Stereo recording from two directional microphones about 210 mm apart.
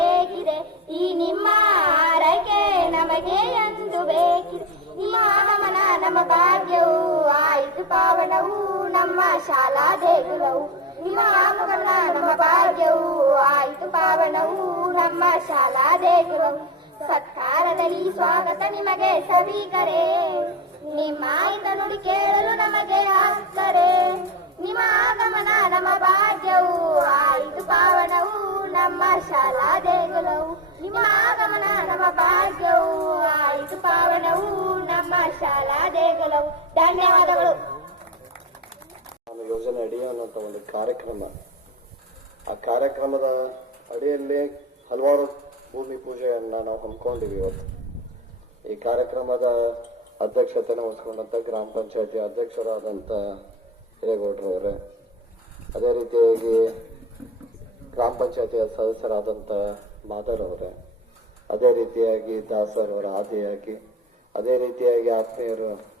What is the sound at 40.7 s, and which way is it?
A man's voice, 35° right (ahead or behind).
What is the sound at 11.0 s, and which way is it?
A child's voice, 20° right (ahead or behind).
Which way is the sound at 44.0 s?
35° right (ahead or behind).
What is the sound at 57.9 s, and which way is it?
A man's voice, 20° right (ahead or behind).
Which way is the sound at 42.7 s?
35° right (ahead or behind).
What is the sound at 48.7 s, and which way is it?
A man's voice, 30° right (ahead or behind).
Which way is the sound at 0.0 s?
20° right (ahead or behind).